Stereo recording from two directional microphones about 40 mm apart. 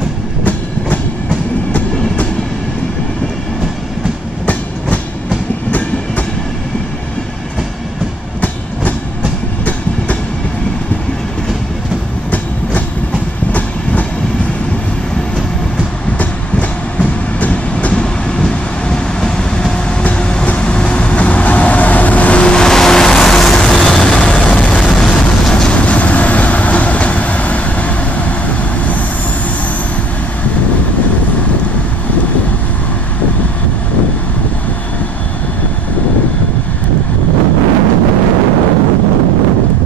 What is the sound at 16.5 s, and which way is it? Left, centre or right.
Train, left.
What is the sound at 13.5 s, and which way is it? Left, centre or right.
Train, left.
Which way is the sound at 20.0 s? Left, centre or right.
Left.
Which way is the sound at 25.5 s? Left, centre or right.
Left.